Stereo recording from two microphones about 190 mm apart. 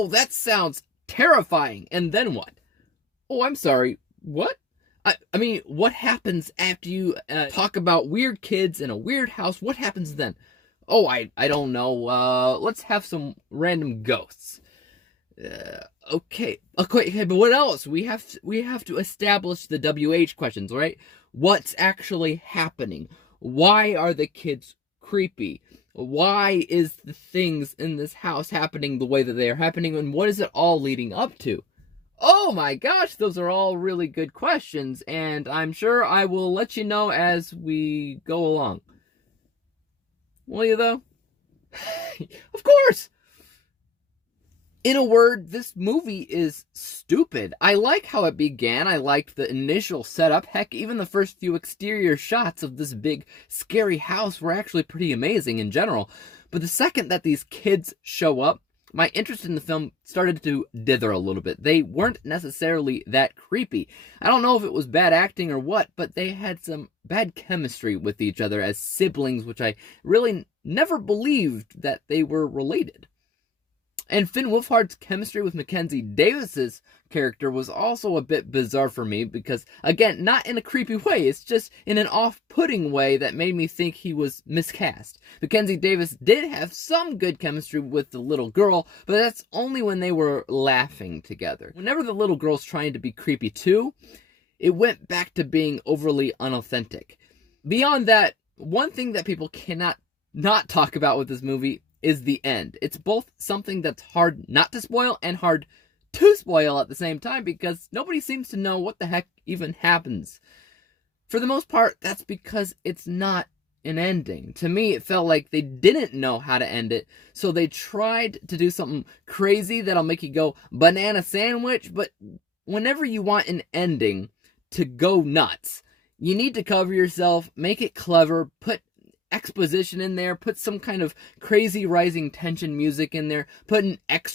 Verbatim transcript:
Oh, that sounds terrifying. And then what? Oh, I'm sorry. What? I, I mean, what happens after you uh, talk about weird kids in a weird house? What happens then? Oh, I, I don't know. Uh, let's have some random ghosts. Uh, okay. Okay, okay, but what else? We have to, we have to establish the W H questions, right? What's actually happening? Why are the kids creepy? Why is the things in this house happening the way that they are happening? And what is it all leading up to? Oh my gosh, those are all really good questions. And I'm sure I will let you know as we go along. Will you, though? Of course! In a word, this movie is stupid. I like how it began. I liked the initial setup. Heck, even the first few exterior shots of this big, scary house were actually pretty amazing in general. But the second that these kids show up, my interest in the film started to dither a little bit. They weren't necessarily that creepy. I don't know if it was bad acting or what, but they had some bad chemistry with each other as siblings, which I really never believed that they were related. And Finn Wolfhard's chemistry with Mackenzie Davis's character was also a bit bizarre for me because, again, not in a creepy way, it's just in an off-putting way that made me think he was miscast. Mackenzie Davis did have some good chemistry with the little girl, but that's only when they were laughing together. Whenever the little girl's trying to be creepy too, it went back to being overly unauthentic. Beyond that, one thing that people cannot not talk about with this movie is the end. It's both something that's hard not to spoil and hard to spoil at the same time because nobody seems to know what the heck even happens. For the most part, that's because it's not an ending. To me, it felt like they didn't know how to end it, so they tried to do something crazy that'll make you go banana sandwich, but whenever you want an ending to go nuts, you need to cover yourself, make it clever, put exposition in there, put some kind of crazy rising tension music in there, put an X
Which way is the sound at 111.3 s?
15° left (ahead or behind).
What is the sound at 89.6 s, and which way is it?
Speech, 15° left (ahead or behind).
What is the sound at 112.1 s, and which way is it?
Speech, 15° left (ahead or behind).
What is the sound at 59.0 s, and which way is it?
Speech, 15° left (ahead or behind).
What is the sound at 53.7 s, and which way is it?
Speech, 15° left (ahead or behind).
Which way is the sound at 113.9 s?
10° left (ahead or behind).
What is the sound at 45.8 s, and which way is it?
Speech, 15° left (ahead or behind).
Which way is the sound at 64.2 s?
15° left (ahead or behind).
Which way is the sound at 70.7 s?
15° left (ahead or behind).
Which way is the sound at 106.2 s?
15° left (ahead or behind).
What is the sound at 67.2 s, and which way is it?
Speech, 15° left (ahead or behind).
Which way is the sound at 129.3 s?
15° left (ahead or behind).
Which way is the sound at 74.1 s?
15° left (ahead or behind).